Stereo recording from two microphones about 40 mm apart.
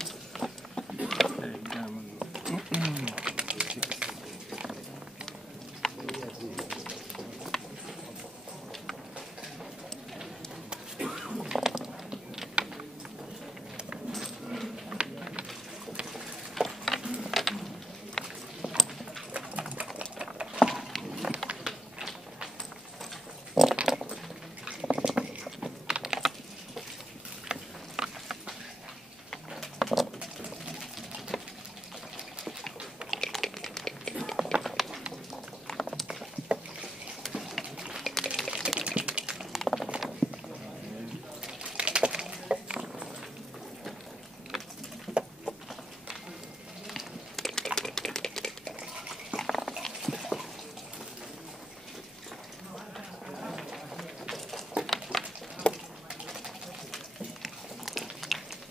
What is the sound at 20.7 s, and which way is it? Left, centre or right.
Walk, centre.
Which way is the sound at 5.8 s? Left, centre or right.
Centre.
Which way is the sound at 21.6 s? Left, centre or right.
Centre.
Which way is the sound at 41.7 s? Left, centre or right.
Right.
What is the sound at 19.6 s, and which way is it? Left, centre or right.
Sewing machine, right.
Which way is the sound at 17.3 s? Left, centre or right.
Centre.